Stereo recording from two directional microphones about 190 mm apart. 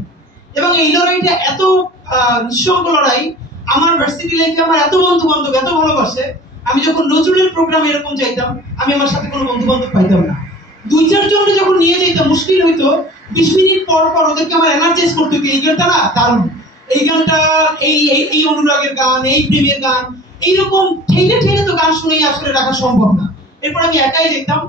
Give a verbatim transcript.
এবং এই লড়াইটা এত নিঃসঙ্গ লড়াই, আমার ভার্সিটি লাইফে আমার এত বন্ধু বান্ধব এত ভালোবাসে, আমি যখন নজরুলের প্রোগ্রামে এরকম যাইতাম আমি আমার সাথে কোনো বন্ধু বান্ধব পাইতাম না। দুই চারজনকে যখন নিয়ে যাইতাম মুশকিল হইতো, বিশ মিনিট পর পর ওদেরকে আমার এনার্জাইজ করতে হতো, এই গানটা না দারুণ, এই গানটা এই এই অনুরাগের গান, এই প্রেমের গান, এইরকম ঠেলে ঠেলে তো গান শুনেই আসলে রাখা সম্ভব না। এরপর আমি একাই যেতাম,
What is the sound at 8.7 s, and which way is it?
A man's voice, 20° left (ahead or behind).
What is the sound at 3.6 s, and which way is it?
A woman's voice, 20° left (ahead or behind).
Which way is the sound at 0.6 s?
20° left (ahead or behind).